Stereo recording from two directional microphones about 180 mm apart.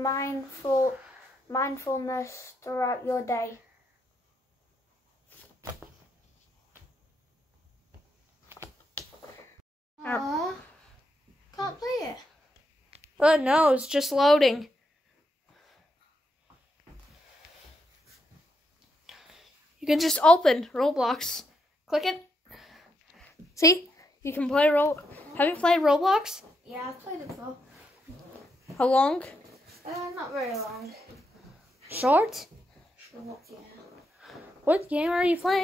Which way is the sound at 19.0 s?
Centre (ahead or behind).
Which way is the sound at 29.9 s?
15° right (ahead or behind).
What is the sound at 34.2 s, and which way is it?
Speech, 5° right (ahead or behind).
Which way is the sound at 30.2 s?
Centre (ahead or behind).